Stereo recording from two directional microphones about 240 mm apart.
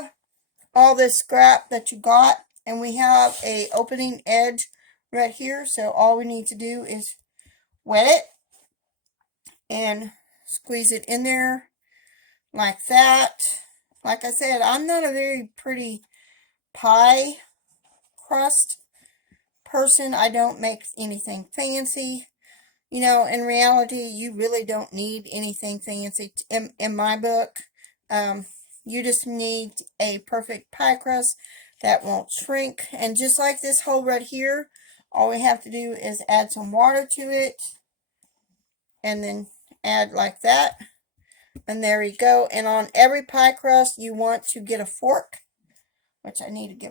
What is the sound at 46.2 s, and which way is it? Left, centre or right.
Speech, right.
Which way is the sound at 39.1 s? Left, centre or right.
Right.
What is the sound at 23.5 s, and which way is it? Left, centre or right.
Speech, right.